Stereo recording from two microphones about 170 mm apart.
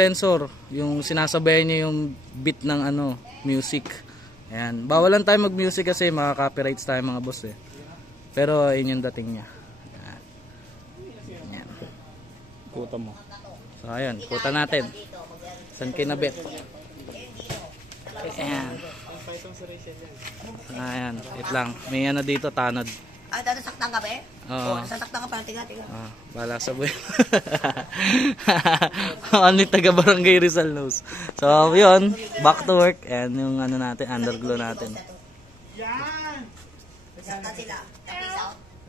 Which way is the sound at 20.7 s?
Centre (ahead or behind).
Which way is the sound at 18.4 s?
Centre (ahead or behind).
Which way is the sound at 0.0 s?
20° left (ahead or behind).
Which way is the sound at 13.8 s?
10° left (ahead or behind).